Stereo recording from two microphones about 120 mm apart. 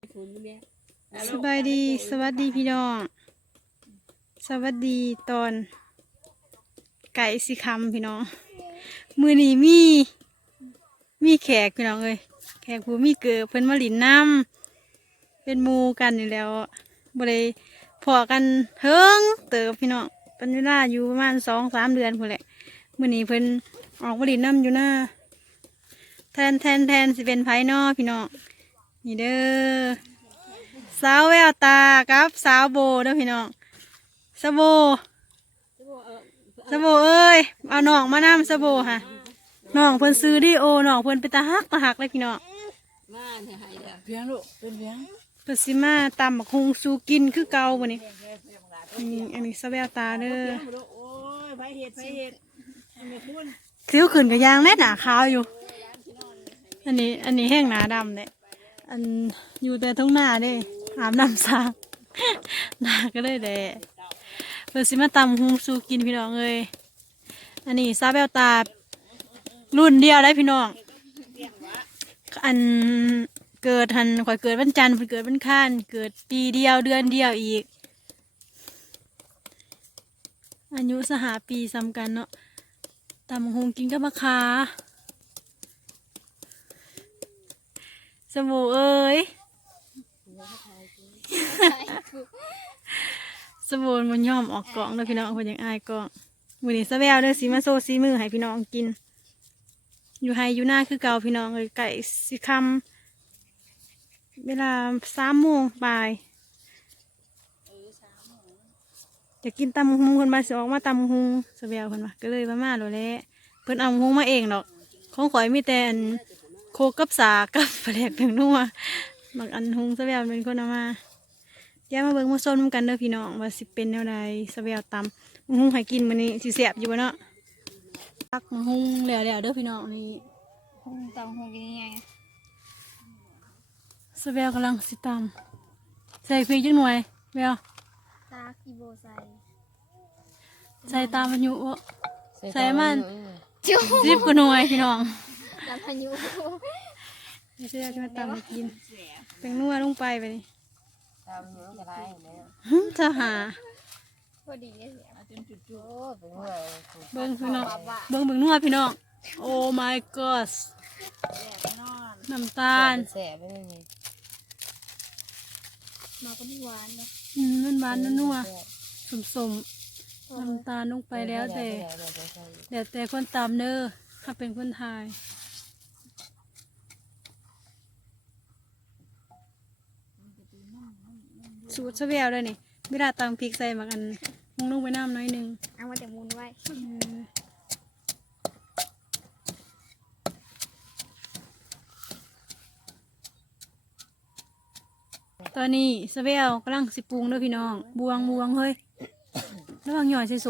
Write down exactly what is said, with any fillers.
สบายดีสวัสดีพี่น้องสวัสดีตอนไก่สีคำพี่น้องมือนี้มีมีแขกพี่น้องเลยแขกผู้มีเกิดเพิ่นมาหลินน้ำเป็นหมู่กันอยู่แล้วบ่ได้พอกันเฮิงเติบพี่น้องเป็นเวลาอยู่ประมาณสองสามเดือนพุ่นแหละมือนี้เพิ่นออกมาหลินน้ำอยู่หน้าแทนแทนแทนสิเป็นไผน้อพี่น้องนี่เด้อสาวแววตากับสาวโบเด้อพี่น้องสาวโบสาวโบเอ้ยเอาน้องมานำสาวโบค่ะน้องเพิ่นซื้อดิโอน้องเพิ่นเป็นตาฮักตาฮักเลยพี่น้องมาเนี่ยให้เด้อเพียงลูกเป็นเพียงเพิ่นสิมาตำบักฮุงสู่กินคือเก่าบ่นี่นี่อันนี้สาวแววตาเด้อโอ้ยไปเฮ็ดไปเฮ็ดสิวขึ้นก็ยางแลหน้าขาวอยู่อันนี้อันนี้แห้งหนาดำเลยอันอยู่แต่ทุ่งนาเด้อาบน้ำสางหนาก็เลยแดดเปิดสิมาตำฮุงซูกินพี่น้องเลยอันนี้ซาเบลตารุ่นเดียวได้พี่น้องอันเกิดทันข่อยเกิดวันจันทร์เกิดวันค้านเกิดปีเดียวเดือนเดียวอีกอายุสหาปีซ้ำกันเนาะตำฮุงกินกับมะขาสมูเอ้ยสมูมันย่อมออกกล่องเลยพี่น้องคนยังอายกล่องมือนี้สะแววเลยสีมาโซสีมือให้พี่น้องกินอยู่ไฮอยู่หน้าคือเก่าพี่น้องเลยไก่สีคำเวลาสามโมงบ่ายจะกินตำฮุงคนมาสิออกมาตำฮุงสะแววคนมาก็เลยมามาเลยแหละเพิ่นเอาฮุงมาเองดอกของข่อยมีแต่โคกับสากับแผลกถึงนัวบางอันฮุงสะแววเป็นคนเอามาเดี๋ยวมาเบิ่งมาส้มกันเด้อพี่น้องว่าสิเป็นแนวใดสะแววตำฮุงให้กินมื้อนี้สิแซ่บอยู่บ่เนาะตักฮุงแล้วๆเด้อพี่น้องนี่ฮุงตำฮุงกินยังไงสะแววกำลังสิตำใส่พริกจักหน่วยแววตักอีโบใส่ใส่ตามมันอยู่ใส่มันสิบกว่าหน่วยพี่น้องตามพายุไม่ใช่จะมาตำมากินเป็นนัวลงไปไปนี่ตำอยู่ก็ได้เนี่ยจะหาพอดีเลยเต็มจุดจุดเบิ้งพี่น้องเบิ้งเบิ้งนัวพี่น้องโอ้ my god น้ำตาลแสบไปเลยมาก็ไม่หวานนะอืมมันหวานนัวสมสมน้ำตาลลงไปแล้วแต่เดี๋ยวแต่คนตำเนอถ้าเป็นคนไทยสูตรเสวียวเลยนี่เวลาตำพริกใส่มากันมุงลงไปน้ำน้อยนึงเอามาแต่มุนไว้ตอนนี้เสวียวกำลังสิปรุงด้วยพี่น้องบวงบวงเฮ้ยระวังหย่อยใส่ส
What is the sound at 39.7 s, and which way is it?
Speech, 15° left (ahead or behind).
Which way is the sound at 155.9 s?
15° right (ahead or behind).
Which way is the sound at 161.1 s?
5° left (ahead or behind).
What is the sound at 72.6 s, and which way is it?
Speech, 15° left (ahead or behind).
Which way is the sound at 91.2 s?
20° right (ahead or behind).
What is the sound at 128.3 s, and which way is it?
Speech, 30° right (ahead or behind).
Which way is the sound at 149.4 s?
Centre (ahead or behind).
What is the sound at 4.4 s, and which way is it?
Speech, 10° left (ahead or behind).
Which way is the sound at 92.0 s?
45° left (ahead or behind).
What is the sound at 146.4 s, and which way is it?
Speech, 20° left (ahead or behind).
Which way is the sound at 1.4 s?
5° left (ahead or behind).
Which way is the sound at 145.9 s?
20° left (ahead or behind).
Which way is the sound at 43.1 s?
45° right (ahead or behind).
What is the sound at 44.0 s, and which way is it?
Speech, 35° right (ahead or behind).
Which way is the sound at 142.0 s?
45° right (ahead or behind).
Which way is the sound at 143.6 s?
90° left.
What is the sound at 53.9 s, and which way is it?
Speech, 25° left (ahead or behind).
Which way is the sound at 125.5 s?
15° left (ahead or behind).